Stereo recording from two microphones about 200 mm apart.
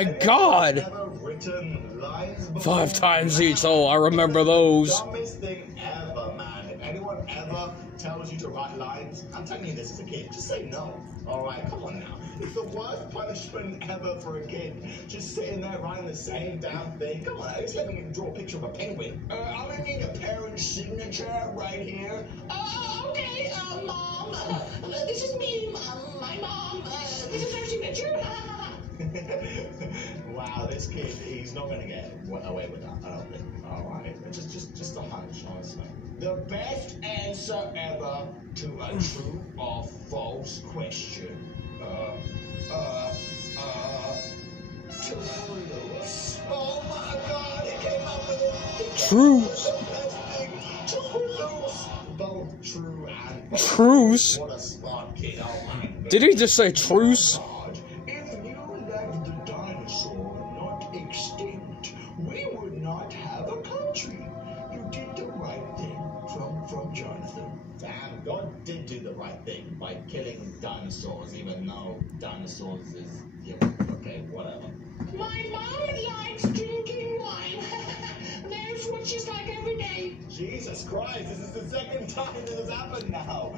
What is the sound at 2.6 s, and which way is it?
Speech, 25° left (ahead or behind).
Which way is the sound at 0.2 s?
20° left (ahead or behind).